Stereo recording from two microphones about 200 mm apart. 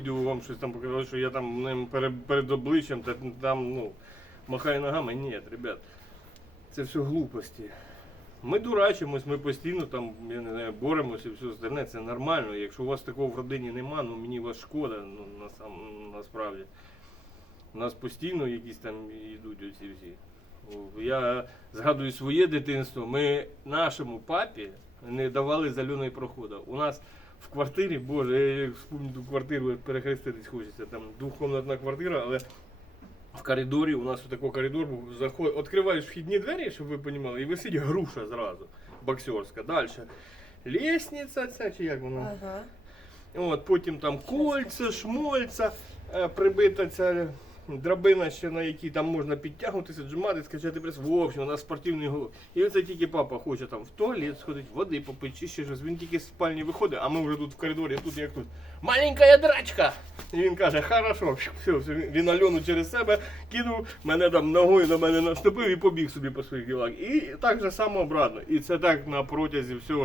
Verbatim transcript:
Відео вам щось там показали, що я там ним перед, перед обличчям та, там, ну, махаю ногами. Ні, ребят, це все глупості. Ми дурачимось, ми постійно там, я не знаю, боремося і все остальне, це нормально. Якщо у вас такого в родині нема, ну мені вас шкода, ну, насам, насправді. У нас постійно якісь там йдуть оці всі. Я згадую своє дитинство, ми нашому папі не давали зеленої проходу. У нас в квартирі, боже, я як вспомню ту квартиру, перехреститись хочеться, там двохкомнатна квартира, але в коридорі, у нас такий коридор був, заход... відкриваєш вхідні двері, щоб ви розуміли, і висить груша зразу, боксерська. Далі лестниця ця, чи як вона? Ага. От, потім там кольця, шмольця, прибита ця драбина ще, на якій там можна підтягнутися, джимати, скачати прес. В общем, у нас спортивний голов. І оце тільки папа хоче там в туалет сходити, води попити, чи ще щось. Він тільки з спальні виходить, а ми вже тут в коридорі, тут як тут. Маленька драчка! І він каже, хорошо, все, все. Він Альону через себе кинув, мене там ногою на мене наступив і побіг собі по своїх ділах. І так же само обратно. І це так на протязі всього.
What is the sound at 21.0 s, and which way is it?
A man's voice, 5° right (ahead or behind).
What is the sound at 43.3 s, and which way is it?
A man's voice, centre (ahead or behind).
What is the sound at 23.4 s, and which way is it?
A man's voice, 5° right (ahead or behind).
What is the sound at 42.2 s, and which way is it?
Speech, 25° left (ahead or behind).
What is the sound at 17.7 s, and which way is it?
A man's voice, 5° right (ahead or behind).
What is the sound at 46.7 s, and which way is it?
Speech, centre (ahead or behind).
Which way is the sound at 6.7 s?
10° right (ahead or behind).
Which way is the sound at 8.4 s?
5° right (ahead or behind).